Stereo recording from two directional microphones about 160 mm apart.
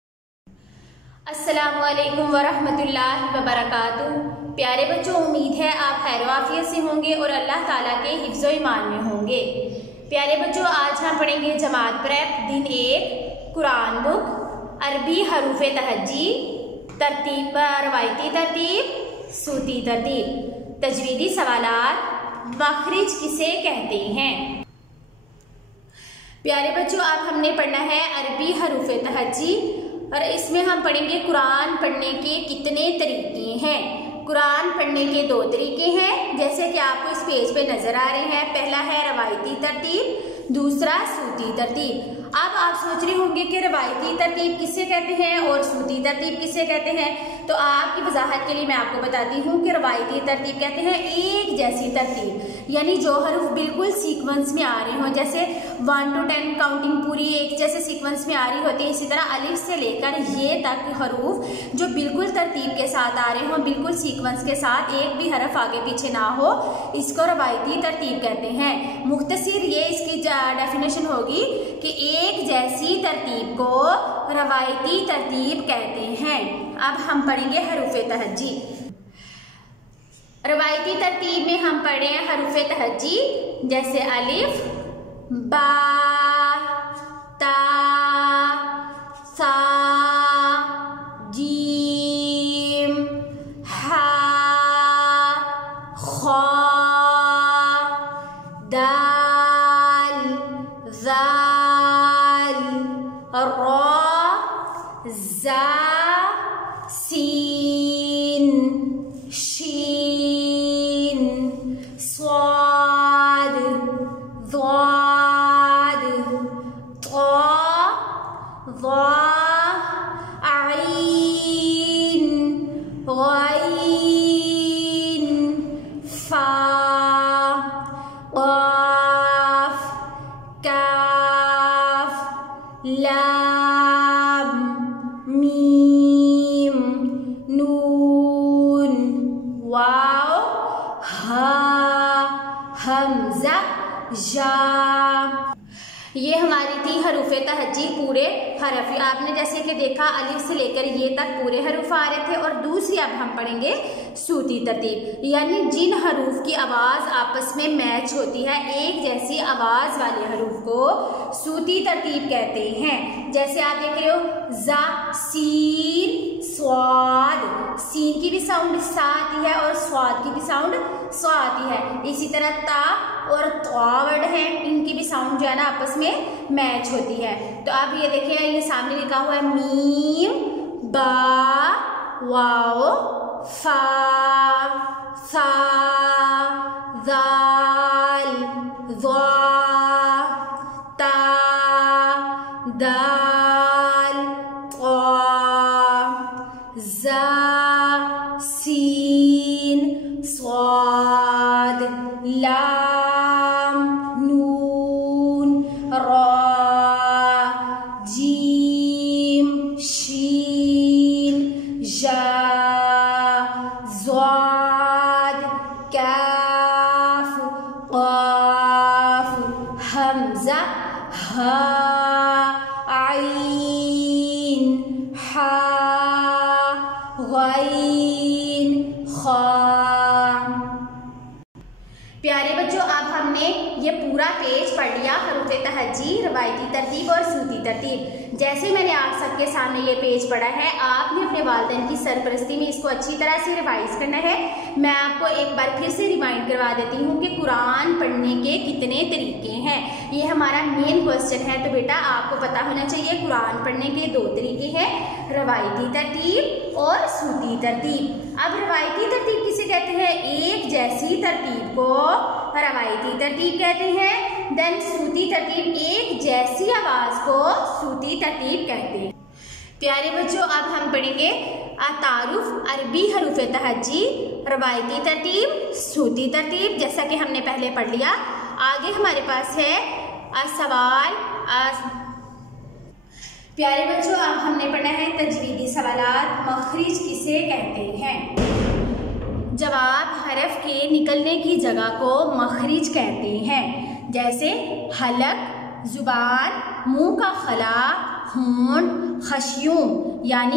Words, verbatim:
अस्सलामुअलैकुम वरहमतुल्लाहि वबरकातुहू। प्यारे बच्चों, उम्मीद है आप खैर आफियत से होंगे और अल्लाह ताला के हिफ्ज़ व ईमान में होंगे। प्यारे बच्चों, आज हम पढ़ेंगे जमात प्रेप दिन एक, कुरान बुक, अरबी हरूफ तहज्जी, तरतीब रवायती तरतीब, सूती तरतीब, तजवीदी सवालात, मखरिज किसे कहते हैं। प्यारे बच्चों, अब हमने पढ़ना है अरबी हरूफ तहज्जी और इसमें हम पढ़ेंगे कुरान पढ़ने के कितने तरीके हैं। कुरान पढ़ने के दो तरीके हैं, जैसे कि आपको इस पेज पे नजर आ रहे हैं। पहला है रवायती तरतीब, दूसरा सूती तरतीब। अब आप सोच रहे होंगे कि रवायती तरतीब किसे कहते हैं और सूती तरतीब किसे कहते हैं, तो आपकी वजाहत के लिए मैं आपको बताती हूँ कि रवायती तरतीब कहते हैं एक जैसी तरतीब, यानी जो हरूफ बिल्कुल सीक्वेंस में आ रहे हों, जैसे वन टू टेन काउंटिंग पूरी एक जैसे सीक्वेंस में आ रही होती है, इसी तरह अलिफ से लेकर ये तक हरूफ जो बिल्कुल तरतीब के साथ आ रहे हों, बिल्कुल सीक्वेंस के साथ, एक भी हरफ आगे पीछे ना हो, इसको रवायती तरतीब कहते हैं। मुख्तसर ये इसकी डेफिनेशन होगी कि एक जैसी तरतीब को रवायती तरतीब कहते हैं। अब हम पढ़ेंगे हरूफे तहज्जी। रवायती तरतीब में हम पढ़े हरूफे तहज्जी जैसे अलिफ, बा, ता, सा, जीम, हा, खा, दाल, ज़ाल, रा, जा, सीन, शीन, स्वाद, ज़ाद, ता, ज़ा, आइन, गाइन, फा, क़ाफ, काफ, लाम, मीम, नून, वाव, हा, हमजा, या। ये हमारी थी हरूफे तहज्जी पूरे हरफ। आपने जैसे कि देखा अलिफ से लेकर ये तक पूरे हरूफ आ रहे थे, और दूसरी अब हम पढ़ेंगे सूती तरतीब यानी जिन हरूफ की आवाज़ आपस में मैच होती है, एक जैसी आवाज़ वाले हरूफ को सूती तरतीब कहते हैं। जैसे आप देख रहे हो जा, सीन, स्वाद, सीन की भी साउंड सा आती है और स्वाद की भी साउंड स्वा आती है। इसी तरह ता और त्वा वर्ड है, इनकी भी साउंड जो है ना आपस में मैच होती है। तो आप ये देखिए, ये सामने लिखा हुआ है मीम, बा, वाओ, फा, सा, दाल, ज़ा, ता, दाल, क़ा, ज़ा, सीन, स्वाद, लाम, नून, रा, जीम, शीन, जा, ज़ाद, काफ, क़ाफ, हमज़ा, हा, आइन, हा, गैन, खा। प्यारे बच्चों, अब हमने ये पूरा पेज पढ़ लिया, हरूफ़े तहज्जी, रवायती तरतीब और सूती तरतीब। जैसे मैंने आप सबके सामने ये पेज पढ़ा है, आपने अपने वालिदैन की सरपरस्ती में इसको अच्छी तरह से रिवाइज करना है। मैं आपको एक बार फिर से रिमाइंड करवा देती हूँ कि कुरान पढ़ने के कितने तरीके हैं। ये हमारा मेन क्वेश्चन है, तो बेटा आपको पता होना चाहिए कुरान पढ़ने के दो तरीके हैं, रवायती तरतीब और सूती तरतीब। अब रवायती तरतीब किसे कहते हैं? एक जैसी तरतीब को रवायती तरतीब कहते हैं। देन सूती तरतीब, एक जैसी आवाज को सूती तरतीब कहते हैं। प्यारे बच्चों, अब हम पढ़ेंगे अतारुफ, अरबी हरूफ़े तहज्जी, रवायती तरतीब, सूती तरतीब, जैसा कि हमने पहले पढ़ लिया। आगे हमारे पास है असवाल। प्यारे बच्चों, अब हमने पढ़ना है तजवीदी सवालात, मखरिज किसे कहते हैं? जवाब हरफ के निकलने की जगह को मखरिज कहते हैं। जैसे हलक, जुबान, मुंह का खला, होंठ, खशियूम यानी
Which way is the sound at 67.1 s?
20° left (ahead or behind).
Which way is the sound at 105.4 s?
25° left (ahead or behind).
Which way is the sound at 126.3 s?
25° left (ahead or behind).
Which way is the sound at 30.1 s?
25° left (ahead or behind).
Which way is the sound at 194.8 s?
30° left (ahead or behind).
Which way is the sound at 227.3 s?
25° left (ahead or behind).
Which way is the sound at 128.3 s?
25° left (ahead or behind).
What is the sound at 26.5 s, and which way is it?
A woman's voice, 25° left (ahead or behind).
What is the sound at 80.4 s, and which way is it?
A woman's voice, 30° left (ahead or behind).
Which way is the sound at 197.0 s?
25° left (ahead or behind).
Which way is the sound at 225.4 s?
25° left (ahead or behind).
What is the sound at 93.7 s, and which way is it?
Female singing, 30° left (ahead or behind).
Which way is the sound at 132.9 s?
25° left (ahead or behind).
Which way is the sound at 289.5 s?
30° left (ahead or behind).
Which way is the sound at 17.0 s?
5° right (ahead or behind).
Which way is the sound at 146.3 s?
30° left (ahead or behind).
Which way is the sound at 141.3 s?
20° left (ahead or behind).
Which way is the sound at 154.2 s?
25° left (ahead or behind).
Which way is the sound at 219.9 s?
25° left (ahead or behind).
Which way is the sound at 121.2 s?
25° left (ahead or behind).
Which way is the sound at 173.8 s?
20° left (ahead or behind).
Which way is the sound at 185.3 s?
25° left (ahead or behind).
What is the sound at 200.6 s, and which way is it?
Mantra, 30° left (ahead or behind).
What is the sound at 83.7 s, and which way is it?
A woman's voice, 30° left (ahead or behind).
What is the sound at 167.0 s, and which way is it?
A woman's voice, 20° left (ahead or behind).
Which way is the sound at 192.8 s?
25° left (ahead or behind).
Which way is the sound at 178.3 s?
25° left (ahead or behind).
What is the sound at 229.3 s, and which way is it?
Female singing, 25° left (ahead or behind).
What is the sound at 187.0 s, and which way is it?
Music, 25° left (ahead or behind).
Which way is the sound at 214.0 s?
20° left (ahead or behind).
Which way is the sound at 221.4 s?
25° left (ahead or behind).